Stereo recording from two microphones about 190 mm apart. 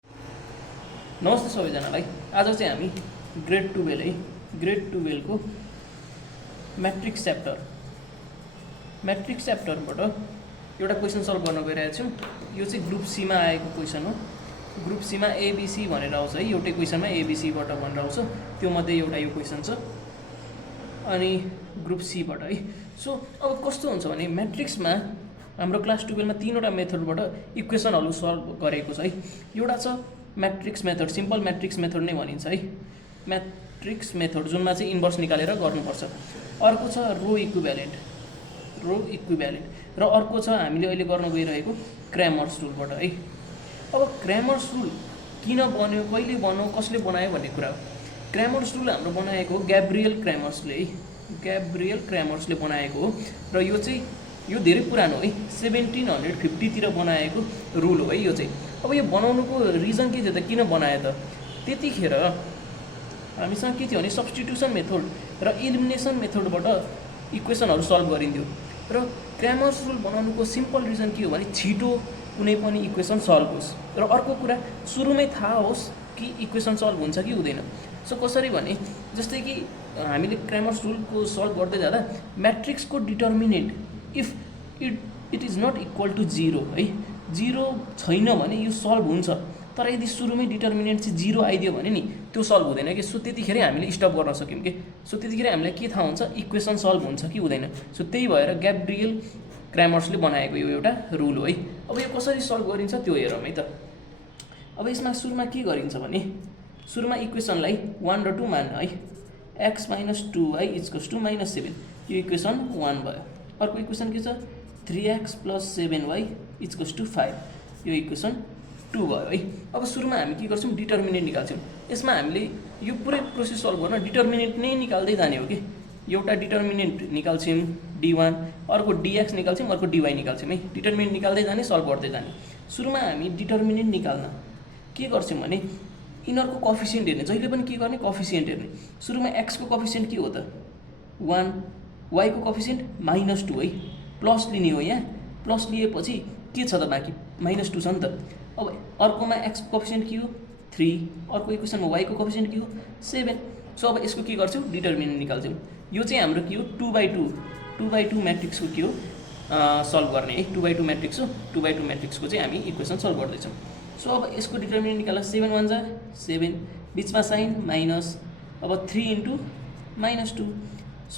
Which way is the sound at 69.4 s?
55° left (ahead or behind).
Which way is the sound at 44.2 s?
50° left (ahead or behind).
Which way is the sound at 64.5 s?
50° left (ahead or behind).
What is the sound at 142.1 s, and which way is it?
Speech, 50° left (ahead or behind).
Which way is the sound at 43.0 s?
50° left (ahead or behind).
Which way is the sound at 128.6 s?
50° left (ahead or behind).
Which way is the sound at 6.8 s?
45° left (ahead or behind).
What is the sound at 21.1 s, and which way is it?
Speech, 50° left (ahead or behind).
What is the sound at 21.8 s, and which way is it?
Speech, 50° left (ahead or behind).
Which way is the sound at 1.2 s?
55° left (ahead or behind).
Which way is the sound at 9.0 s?
45° left (ahead or behind).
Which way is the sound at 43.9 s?
45° left (ahead or behind).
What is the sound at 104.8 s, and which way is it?
A woman's voice, 45° left (ahead or behind).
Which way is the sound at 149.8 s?
50° left (ahead or behind).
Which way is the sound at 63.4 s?
50° left (ahead or behind).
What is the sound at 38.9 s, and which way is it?
Speech, 50° left (ahead or behind).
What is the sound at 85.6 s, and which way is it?
A woman's voice, 50° left (ahead or behind).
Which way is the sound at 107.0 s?
45° left (ahead or behind).